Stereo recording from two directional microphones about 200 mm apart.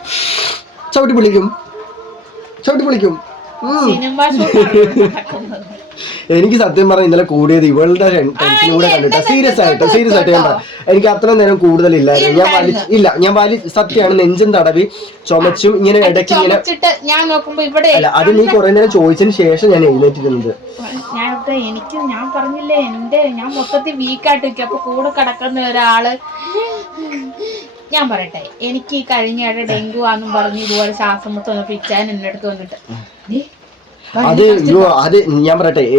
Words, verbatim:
ചവിട്ടി പൊളിക്കും ചവിട്ടി പൊളിക്കും. എനിക്ക് സത്യം പറഞ്ഞ ഇന്നലെ കൂടിയത് ഇവളുടെ ടെൻഷനും കൂടെ കണ്ടിട്ട് സീരിയസ് ആയിട്ട് സീരിയസ് ആയിട്ട് ഞാൻ പറയാം. എനിക്ക് അത്ര നേരം കൂടുതലില്ലായിരുന്നു. ഞാൻ വലി ഇല്ല ഞാൻ വലി സത്യമാണ് നെഞ്ചും തടവി ചുമച്ചും ഇങ്ങനെ ഇടയ്ക്ക് ഇങ്ങനെ അല്ല അത് നീ കുറെ നേരം ചോദിച്ചതിന് ശേഷം ഞാൻ എഴുന്നേറ്റിരുന്നത്. എനിക്ക് ഞാൻ പറഞ്ഞില്ലേ എന്റെ ഞാൻ മൊത്തത്തിൽ വീക്കായിട്ട് നിൽക്കും. അപ്പൊ കൂടെ കിടക്കുന്ന ഒരാള് ഞാൻ പറയട്ടെ എനിക്ക് കഴിഞ്ഞ ഡെങ്കു ആന്നും പറഞ്ഞ് ഇതുപോലെ ശ്വാസം മുട്ടൊന്ന് പിച്ചാൻ എന്റെ അടുത്ത് വന്നിട്ട് അത് അത് ഞാൻ പറയട്ടെ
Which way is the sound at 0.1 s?
30° left (ahead or behind).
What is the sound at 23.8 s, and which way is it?
A woman's voice, 10° right (ahead or behind).